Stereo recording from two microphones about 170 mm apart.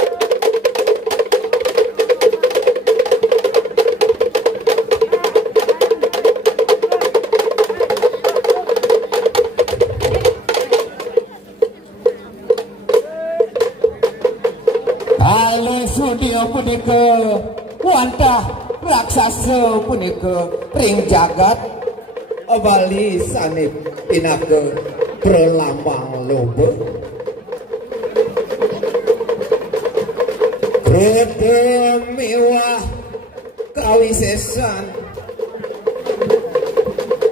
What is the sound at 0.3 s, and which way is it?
Music, 55° right (ahead or behind).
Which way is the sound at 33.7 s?
55° left (ahead or behind).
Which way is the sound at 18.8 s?
30° left (ahead or behind).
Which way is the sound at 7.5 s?
20° right (ahead or behind).